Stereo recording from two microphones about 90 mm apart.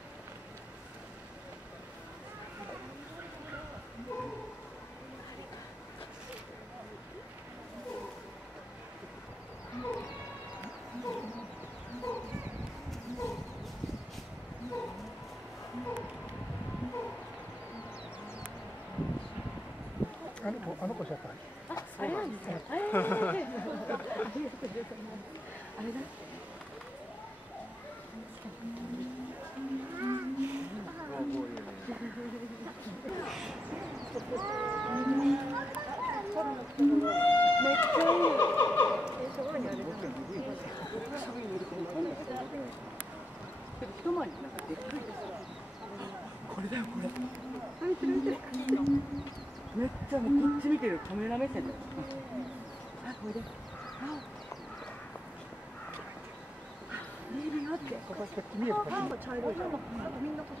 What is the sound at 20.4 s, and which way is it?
Speech, 10° left (ahead or behind).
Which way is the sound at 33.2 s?
Centre (ahead or behind).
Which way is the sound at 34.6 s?
15° right (ahead or behind).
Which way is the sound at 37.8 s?
20° left (ahead or behind).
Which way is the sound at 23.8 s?
20° left (ahead or behind).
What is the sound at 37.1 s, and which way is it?
Music, 20° left (ahead or behind).